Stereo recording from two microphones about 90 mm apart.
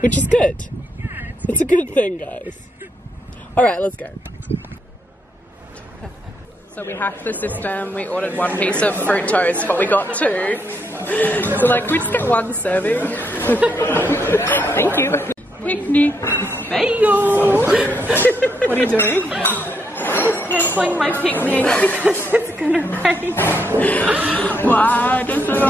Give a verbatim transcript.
which is good. Yeah, it's, it's a good thing, guys. All right, let's go. So we hacked the system, we ordered one piece of fruit toast, but we got two. So like, we just get one serving. Thank you. Picnic fail! What are you doing? I'm just cancelling my picnic because it's gonna rain. Why does it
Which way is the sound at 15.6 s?
15° left (ahead or behind).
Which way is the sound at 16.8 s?
15° right (ahead or behind).